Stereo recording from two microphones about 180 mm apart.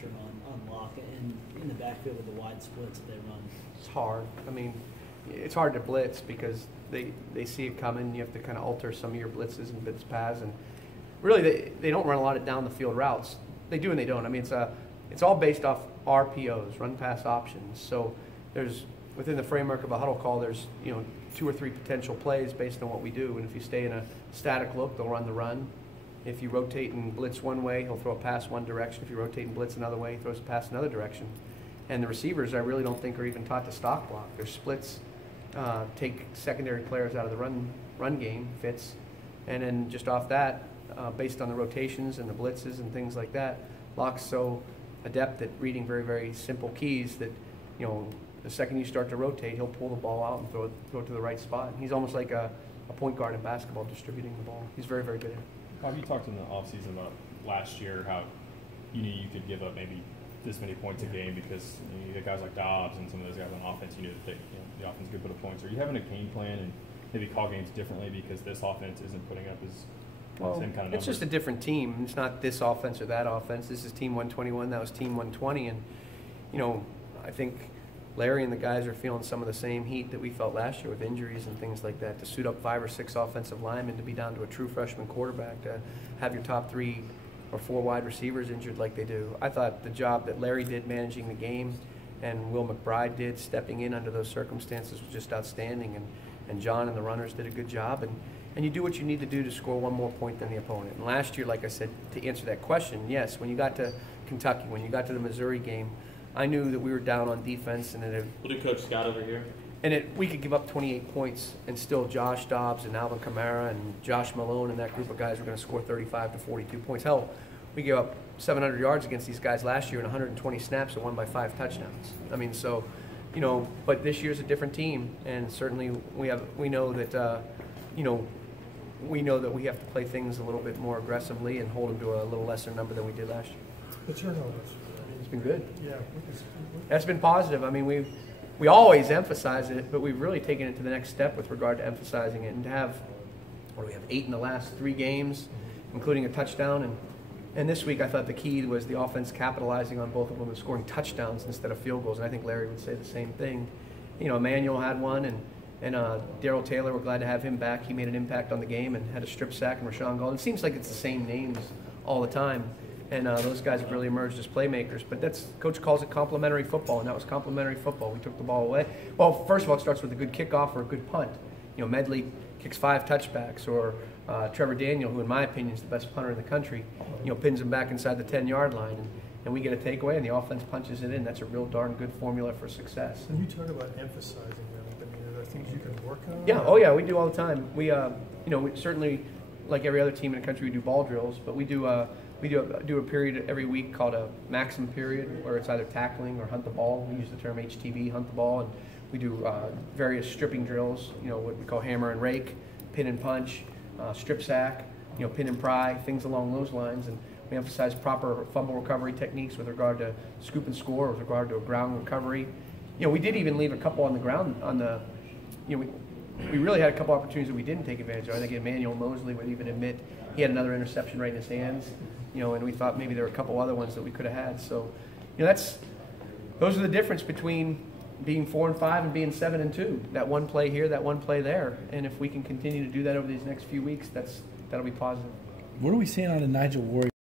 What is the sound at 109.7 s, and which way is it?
Speech, centre (ahead or behind).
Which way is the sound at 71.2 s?
Centre (ahead or behind).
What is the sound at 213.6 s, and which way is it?
Speech, 5° right (ahead or behind).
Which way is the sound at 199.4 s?
Centre (ahead or behind).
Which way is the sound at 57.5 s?
45° left (ahead or behind).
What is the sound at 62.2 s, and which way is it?
Speech, 45° left (ahead or behind).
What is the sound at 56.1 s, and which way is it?
Speech, 40° left (ahead or behind).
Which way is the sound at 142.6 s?
Centre (ahead or behind).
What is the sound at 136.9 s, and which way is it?
Speech, centre (ahead or behind).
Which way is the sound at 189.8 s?
Centre (ahead or behind).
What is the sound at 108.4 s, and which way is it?
Speech, 35° left (ahead or behind).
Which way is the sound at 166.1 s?
Centre (ahead or behind).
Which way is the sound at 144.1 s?
5° right (ahead or behind).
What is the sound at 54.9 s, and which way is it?
Speech, 5° right (ahead or behind).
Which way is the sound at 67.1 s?
50° left (ahead or behind).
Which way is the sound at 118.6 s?
Centre (ahead or behind).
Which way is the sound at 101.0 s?
Centre (ahead or behind).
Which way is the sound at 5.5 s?
Centre (ahead or behind).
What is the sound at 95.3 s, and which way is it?
Speech, centre (ahead or behind).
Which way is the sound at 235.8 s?
45° right (ahead or behind).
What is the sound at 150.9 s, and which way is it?
A man's voice, centre (ahead or behind).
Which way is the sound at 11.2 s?
Centre (ahead or behind).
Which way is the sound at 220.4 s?
Centre (ahead or behind).